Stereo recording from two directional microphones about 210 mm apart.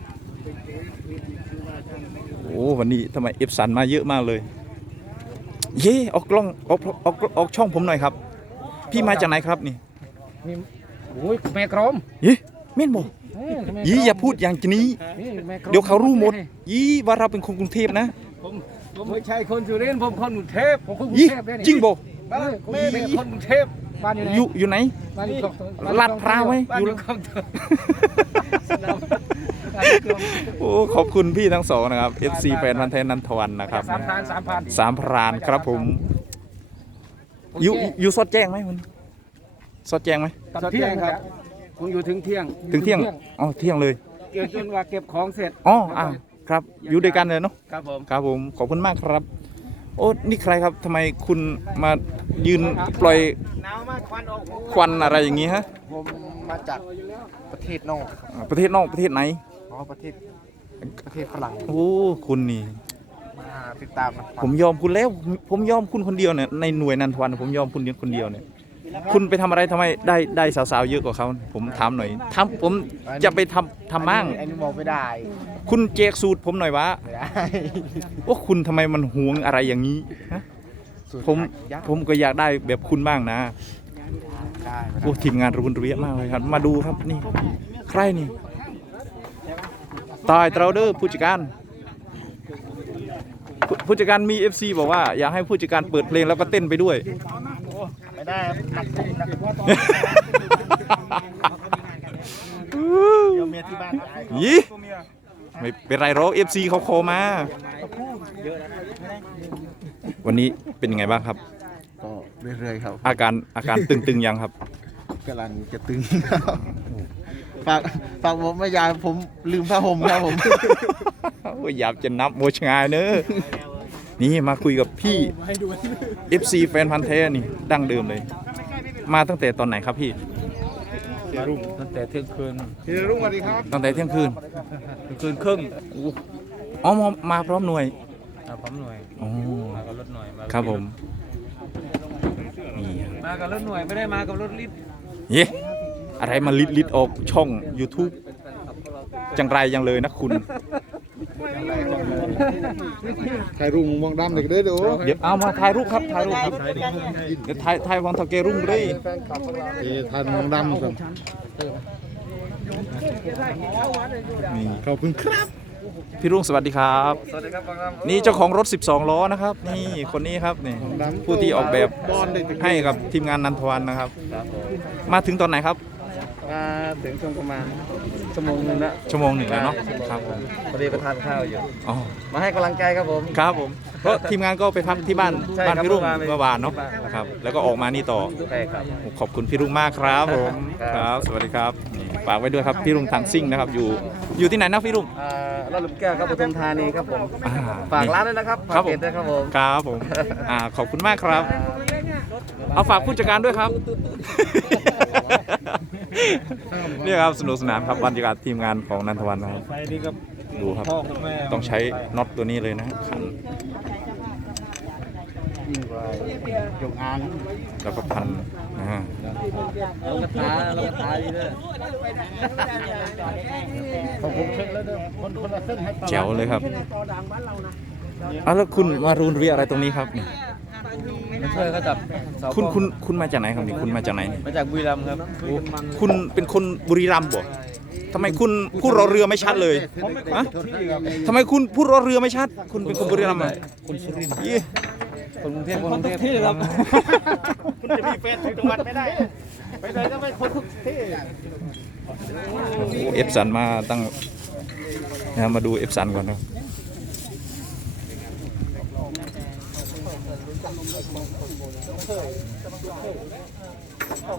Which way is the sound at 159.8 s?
25° right (ahead or behind).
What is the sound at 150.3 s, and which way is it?
Speech, 10° left (ahead or behind).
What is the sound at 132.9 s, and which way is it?
Speech, 50° right (ahead or behind).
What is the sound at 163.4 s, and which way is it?
Speech, 45° right (ahead or behind).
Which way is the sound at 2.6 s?
10° right (ahead or behind).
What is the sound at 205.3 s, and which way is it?
Snicker, centre (ahead or behind).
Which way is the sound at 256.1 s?
20° right (ahead or behind).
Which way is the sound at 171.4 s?
5° left (ahead or behind).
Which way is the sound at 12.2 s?
5° left (ahead or behind).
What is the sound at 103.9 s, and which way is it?
Speech, 5° right (ahead or behind).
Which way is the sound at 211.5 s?
Centre (ahead or behind).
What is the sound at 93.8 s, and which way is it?
Speech, 10° left (ahead or behind).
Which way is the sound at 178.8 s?
5° left (ahead or behind).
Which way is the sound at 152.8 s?
50° right (ahead or behind).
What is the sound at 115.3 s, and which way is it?
A man's voice, 10° right (ahead or behind).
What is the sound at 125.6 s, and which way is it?
Speech, 25° left (ahead or behind).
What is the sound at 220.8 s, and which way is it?
Speech, 30° right (ahead or behind).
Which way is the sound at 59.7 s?
10° left (ahead or behind).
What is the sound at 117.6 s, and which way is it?
A man's voice, centre (ahead or behind).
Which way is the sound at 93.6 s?
Centre (ahead or behind).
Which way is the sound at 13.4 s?
5° right (ahead or behind).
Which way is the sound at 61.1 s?
Centre (ahead or behind).